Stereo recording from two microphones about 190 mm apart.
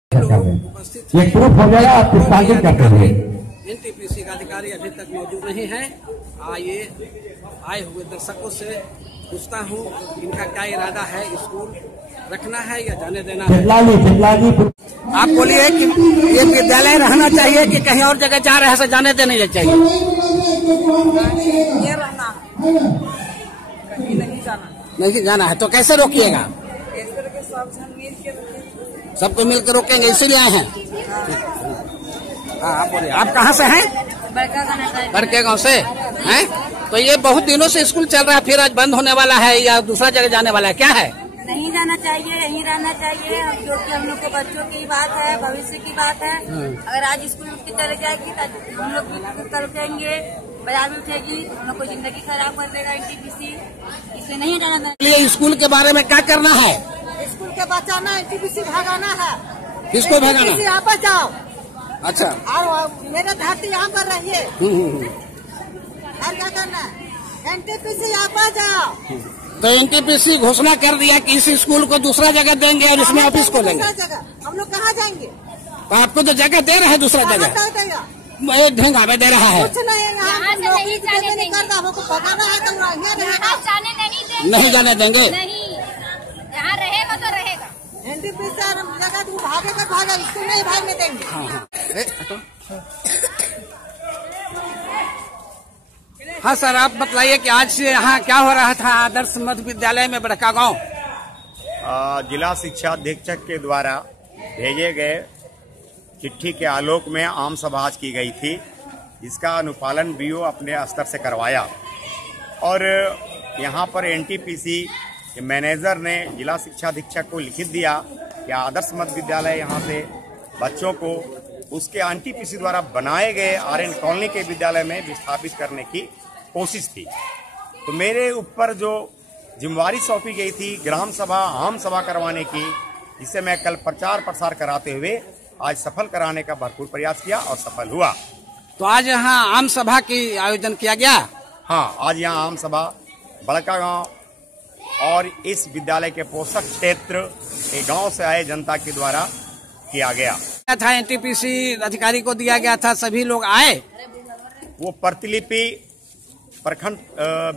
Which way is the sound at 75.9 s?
40° left (ahead or behind).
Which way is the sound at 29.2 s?
30° left (ahead or behind).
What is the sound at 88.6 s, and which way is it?
Speech, 15° right (ahead or behind).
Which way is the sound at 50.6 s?
10° right (ahead or behind).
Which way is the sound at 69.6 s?
25° left (ahead or behind).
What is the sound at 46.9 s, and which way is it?
A woman's voice, centre (ahead or behind).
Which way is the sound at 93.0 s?
45° left (ahead or behind).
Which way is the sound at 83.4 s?
Centre (ahead or behind).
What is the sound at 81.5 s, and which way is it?
Speech, 20° right (ahead or behind).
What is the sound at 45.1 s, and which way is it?
Speech, 15° right (ahead or behind).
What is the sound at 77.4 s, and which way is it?
Speech, 10° right (ahead or behind).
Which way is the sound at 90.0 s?
25° right (ahead or behind).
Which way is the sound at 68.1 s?
10° right (ahead or behind).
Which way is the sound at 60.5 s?
10° right (ahead or behind).